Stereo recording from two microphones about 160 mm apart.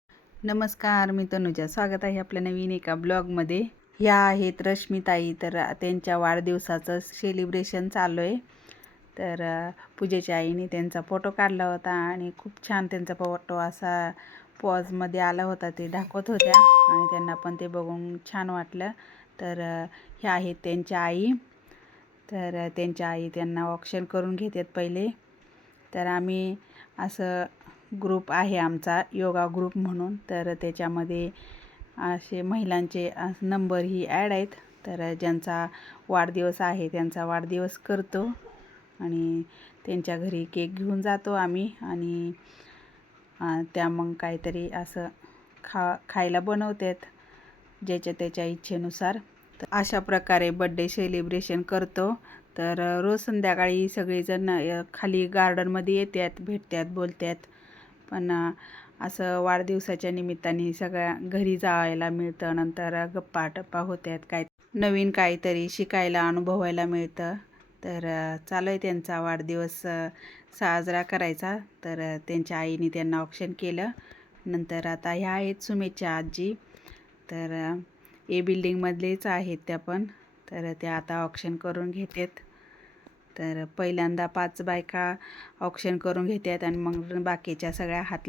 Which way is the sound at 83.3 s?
5° left (ahead or behind).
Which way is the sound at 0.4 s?
20° left (ahead or behind).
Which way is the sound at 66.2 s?
Centre (ahead or behind).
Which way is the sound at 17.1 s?
10° left (ahead or behind).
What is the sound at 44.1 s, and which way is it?
A woman's voice, 10° left (ahead or behind).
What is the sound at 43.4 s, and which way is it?
Speech, 5° left (ahead or behind).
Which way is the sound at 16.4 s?
75° left (ahead or behind).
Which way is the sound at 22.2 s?
5° left (ahead or behind).